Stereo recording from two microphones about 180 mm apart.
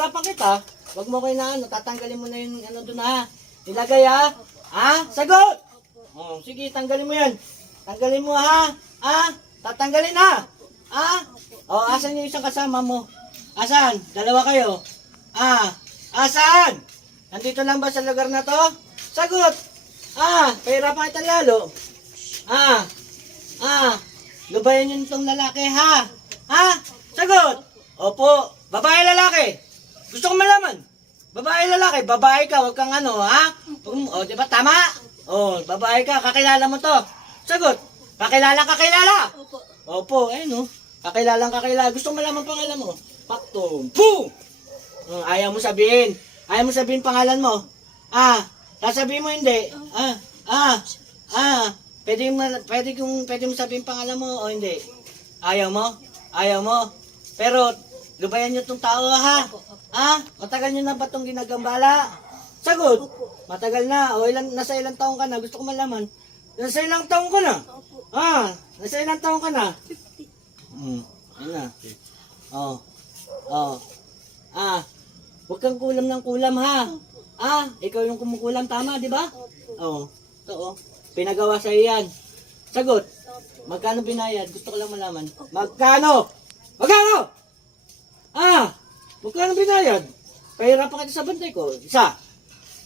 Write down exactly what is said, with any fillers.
Tapang kita, wag mo kayo na ano, tatanggalin mo na yung ano doon ha. Ilagay ha. Ha? Sagot! Oh, sige, tanggalin mo yan. Tanggalin mo ha. Ha? Tatanggalin ha. Ha? Oh, asan yung isang kasama mo? Asan? Dalawa kayo. Ah, asan? Nandito lang ba sa lugar na to? Sagot! Ah, pahirapan kita lalo. Ah, ah, lubayan yun itong lalaki ha. Ha? Sagot! Opo, babae lalaki. Gusto kong malaman. Babae lalaki, babae ka, huwag kang ano ha. Um, o, di ba tama? O, babae ka, kakilala mo to. Sagot! Kakilala, kakilala! Opo. Opo, eh no. Kakilala, kakilala. Gusto kong malaman pangalan mo. Pakto. Boom! Uh, ayaw mo sabihin. Ayaw mo sabihin pangalan mo. Ah, sasabihin mo hindi. Ah, ah, ah. Pwede mo, pwede kong, pwede mo sabihin pangalan mo o hindi? Ayaw mo? Ayaw mo? Pero, lubayan nyo itong tao ha? Ah, matagal nyo na ba itong ginagambala? Sagot? Matagal na. O ilan, nasa ilang taong ka na? Gusto ko malaman. Nasa ilang taong ka na? Ah, nasa ilang taong ka na? Hmm, yun na. Oh, oh. Ah, huwag kang kulam ng kulam ha. Ah, ikaw yung kumukulam, tama, di ba? Oo. Ito, oh. Pinagawa sa iyan. Sagot. Magkano binayad? Gusto ko lang malaman. Magkano? Magkano? Ah, magkano binayad? Pahirapan kita sa bantay ko. Isa.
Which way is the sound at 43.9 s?
25° right (ahead or behind).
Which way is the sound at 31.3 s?
5° right (ahead or behind).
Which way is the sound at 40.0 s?
Centre (ahead or behind).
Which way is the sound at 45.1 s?
5° right (ahead or behind).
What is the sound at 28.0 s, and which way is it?
Speech, centre (ahead or behind).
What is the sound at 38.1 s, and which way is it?
Speech, 5° left (ahead or behind).